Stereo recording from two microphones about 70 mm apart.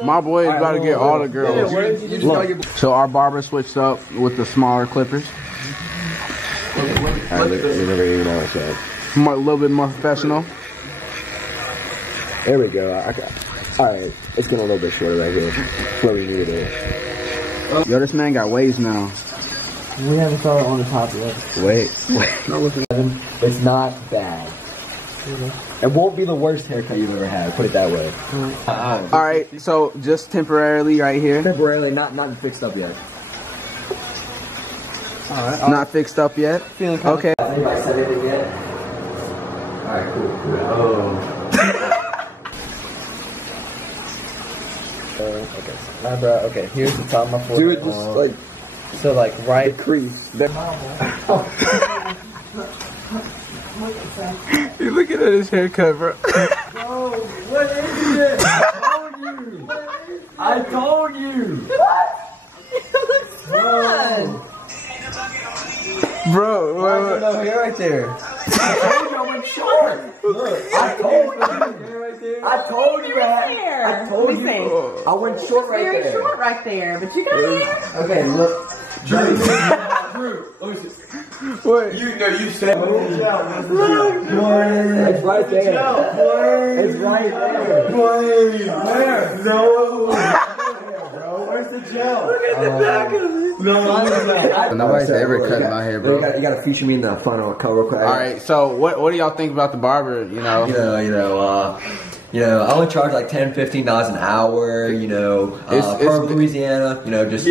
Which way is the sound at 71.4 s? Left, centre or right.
Centre.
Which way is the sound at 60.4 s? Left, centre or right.
Right.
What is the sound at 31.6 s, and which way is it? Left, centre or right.
Speech, left.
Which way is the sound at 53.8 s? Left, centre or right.
Right.